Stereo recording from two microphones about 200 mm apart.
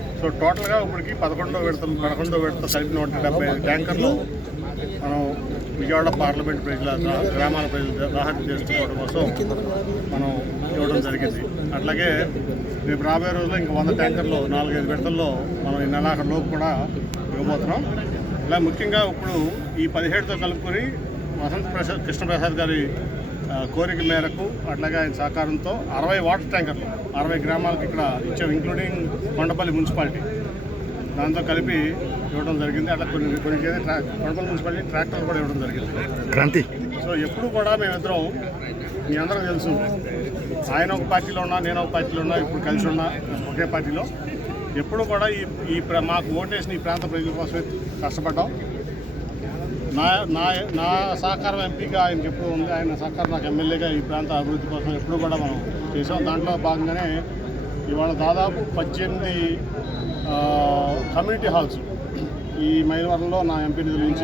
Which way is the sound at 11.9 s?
Centre (ahead or behind).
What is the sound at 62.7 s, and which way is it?
Speech, 25° left (ahead or behind).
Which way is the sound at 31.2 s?
Centre (ahead or behind).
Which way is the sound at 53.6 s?
5° right (ahead or behind).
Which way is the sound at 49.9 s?
5° right (ahead or behind).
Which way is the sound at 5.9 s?
Centre (ahead or behind).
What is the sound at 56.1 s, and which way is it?
Speech, 5° right (ahead or behind).